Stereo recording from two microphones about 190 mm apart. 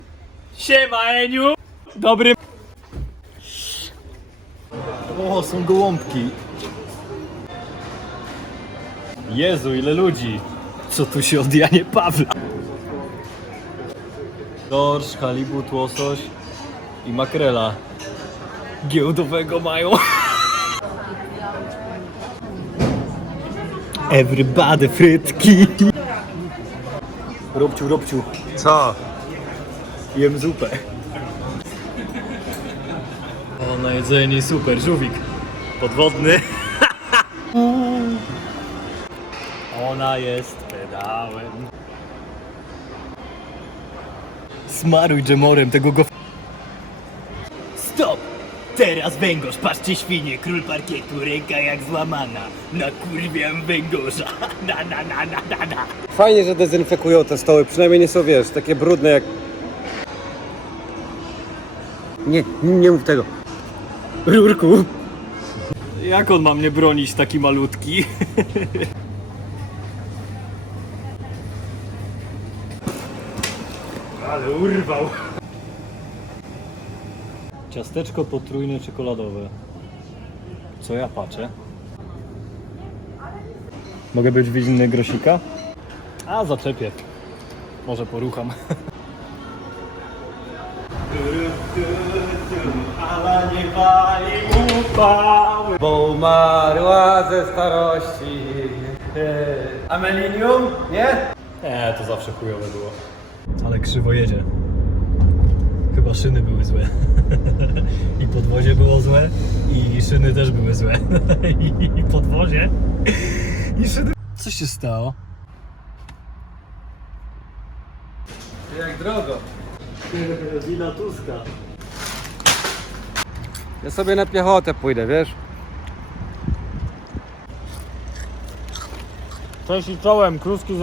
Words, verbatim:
Siema, Eniu! Dobry... O, są gołąbki. Jezu, ile ludzi. Co tu się od Janie Pawla? Dorsz, halibut, łosoś i makrela. Giełdowego mają. Everybody frytki. Robciu, Robciu. Co? Jem zupę. O, na jedzenie super, żółwik podwodny. Ona jest pedałem. Smaruj dżemorem tego go... Stop! Teraz węgorz, patrzcie świnie, król parkietu, ręka jak złamana. Nakurwiam węgorza. Na, na, na, na, na, na. Fajnie, że dezynfekują te stoły, przynajmniej nie są, wiesz, takie brudne jak... Nie, nie mów tego. Rurku. Jak on ma mnie bronić, taki malutki? Ale urwał. Ciasteczko potrójne czekoladowe. Co ja patrzę? Mogę być winny grosika? A, zaczepię. Może porucham. Ale nie pali upały, bo umarła ze starości. Amelinium? Nie? Nie, to zawsze chujowe było. Ale krzywo jedzie. Chyba szyny były złe. I podwozie było złe, i szyny też były złe. I podwozie, i szyny... Co się stało? Jak drogo. Wina Tuska. Ja sobie na piechotę pójdę, wiesz? Cześć i czołem, kluski z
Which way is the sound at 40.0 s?
5° left (ahead or behind).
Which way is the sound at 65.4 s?
20° left (ahead or behind).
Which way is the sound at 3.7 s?
10° left (ahead or behind).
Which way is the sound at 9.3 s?
Centre (ahead or behind).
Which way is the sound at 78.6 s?
Centre (ahead or behind).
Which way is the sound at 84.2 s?
50° left (ahead or behind).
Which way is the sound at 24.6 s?
40° left (ahead or behind).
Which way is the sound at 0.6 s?
Centre (ahead or behind).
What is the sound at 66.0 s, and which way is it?
Speech, 40° left (ahead or behind).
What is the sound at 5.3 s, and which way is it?
Speech, centre (ahead or behind).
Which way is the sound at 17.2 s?
5° left (ahead or behind).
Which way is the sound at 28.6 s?
15° left (ahead or behind).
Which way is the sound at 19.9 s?
5° left (ahead or behind).